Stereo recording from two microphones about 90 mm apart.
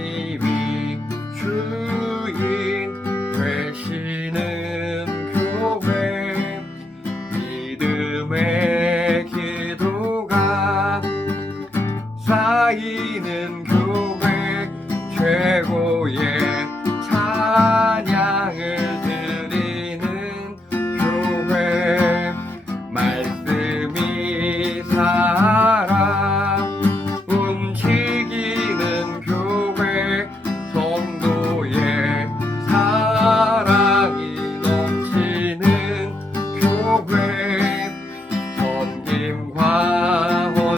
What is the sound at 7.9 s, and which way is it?
Music, 10° right (ahead or behind).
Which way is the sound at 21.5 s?
5° right (ahead or behind).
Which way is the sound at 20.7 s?
20° left (ahead or behind).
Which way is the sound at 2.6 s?
5° right (ahead or behind).